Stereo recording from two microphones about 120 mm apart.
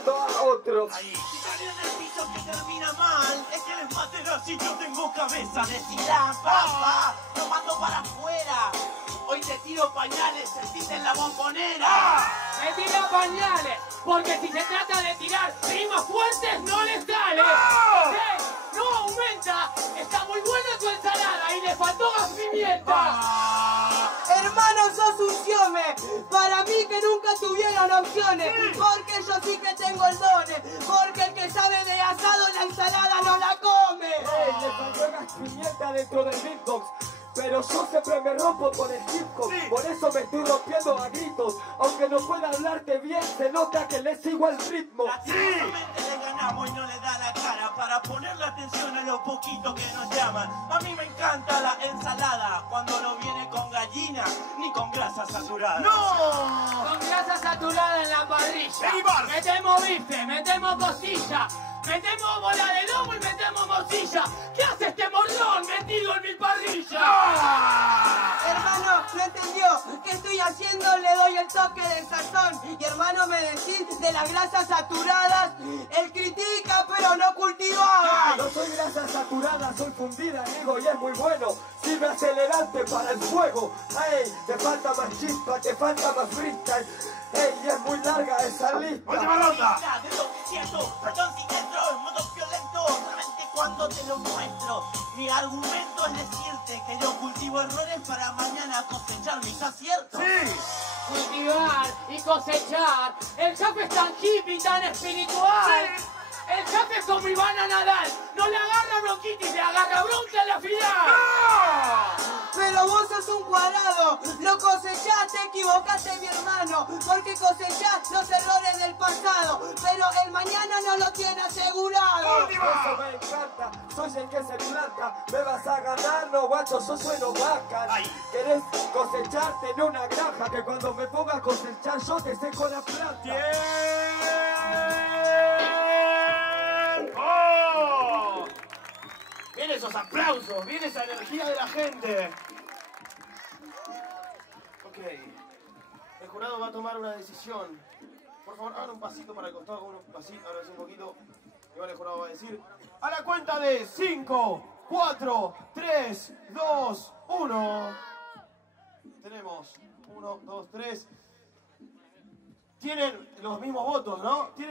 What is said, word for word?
a otro. Ahí. Que termina mal, es que les materás y yo tengo cabeza de Zidane, papá, lo mando para afuera. Hoy te tiro pañales, sentiste en la bombonera. ¡Ah! Me tiro pañales, porque si se trata de tirar rimas fuertes no les sale. ¡Ah! ¿Sí? No aumenta, está muy buena tu ensalada y le faltó más pimienta. ¡Ah! Hermano, sos un siome, para mí que nunca tuvieron opciones, sí. Porque yo sí que tengo el dones, porque el que sabe de asado la ensalada no la come. Hey, le faltó unas pimientas dentro del beatbox, pero yo siempre me rompo con el hip hop, sí. Por eso me estoy rompiendo a gritos, aunque no pueda hablarte bien, se nota que le sigo el ritmo. Lastimosamente le ganamos y no le da la cara para ponerle atención a lo poquito que nos llaman. A mí me encanta la ensalada cuando no viene con gallina ni con grasa saturada. ¡No! Con grasa saturada en la parrilla. Metemos bife, metemos costilla, metemos bola de lomo y metemos morcilla. ¿Qué hace este morrón metido en mi parrilla? ¡Ah! Hermano, no entendió. ¿Qué estoy haciendo? Le doy el toque de sazón. Y hermano, me decís de las grasas saturadas. Él critica, pero no cultiva. No soy grasa saturada, soy fundida, amigo, y es muy bueno. Sirve acelerante para el fuego. Ey, te falta más chispa, te falta más freestyle. Ey, es muy larga esa lista. ¡Última ronda! De lo que siento, perdón si entro en modo violento, solamente cuando te lo muestro. Mi argumento es decirte que yo cultivo errores para mañana cosechar mis aciertos. ¡Sí! Cultivar y cosechar. El jefe es tan hippie, tan espiritual. ¡Sí! El jefe es como Ivana Nadal. No le agarra bronquitis, le agarra bronca en la final. ¡No! Pero vos sos un cuadrado, lo cosechás, te equivocaste, mi hermano, porque cosechás los errores del pasado, pero el mañana no lo tiene asegurado. Eso me encanta, soy el que se planta, me vas a ganar, no guacho, yo sueno bacán. Querés cosecharte en una granja, que cuando me ponga a cosechar yo te seco la planta. ¡Oh! Miren esos aplausos, miren esa energía de la gente. Ok, el jurado va a tomar una decisión. Por favor, hagan un pasito para el costado, un pasito, ahora sí un poquito. Igual el jurado va a decir. A la cuenta de cinco, cuatro, tres, dos, uno. Tenemos uno, dos, tres. Tienen los mismos votos, ¿no? ¿Tienen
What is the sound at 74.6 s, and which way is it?
Music, 25° left (ahead or behind).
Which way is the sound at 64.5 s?
25° left (ahead or behind).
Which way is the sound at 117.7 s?
30° right (ahead or behind).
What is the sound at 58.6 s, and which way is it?
Speech, 25° right (ahead or behind).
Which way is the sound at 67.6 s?
25° left (ahead or behind).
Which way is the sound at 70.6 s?
25° left (ahead or behind).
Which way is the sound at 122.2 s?
25° right (ahead or behind).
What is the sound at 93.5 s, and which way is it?
Music, 25° right (ahead or behind).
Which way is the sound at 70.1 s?
25° left (ahead or behind).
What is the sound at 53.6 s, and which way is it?
Music, 25° left (ahead or behind).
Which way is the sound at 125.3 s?
25° right (ahead or behind).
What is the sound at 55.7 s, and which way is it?
Speech, 25° right (ahead or behind).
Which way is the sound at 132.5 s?
25° right (ahead or behind).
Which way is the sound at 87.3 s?
25° right (ahead or behind).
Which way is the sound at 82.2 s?
25° right (ahead or behind).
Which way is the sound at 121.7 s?
25° left (ahead or behind).